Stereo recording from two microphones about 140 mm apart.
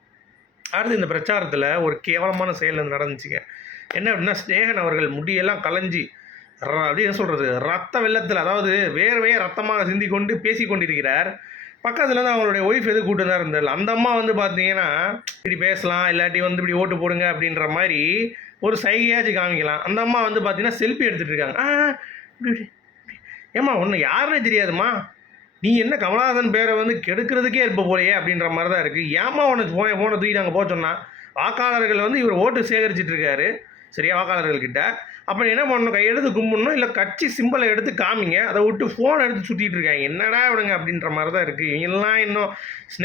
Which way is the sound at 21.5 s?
50° right (ahead or behind).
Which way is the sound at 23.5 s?
50° right (ahead or behind).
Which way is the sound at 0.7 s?
50° right (ahead or behind).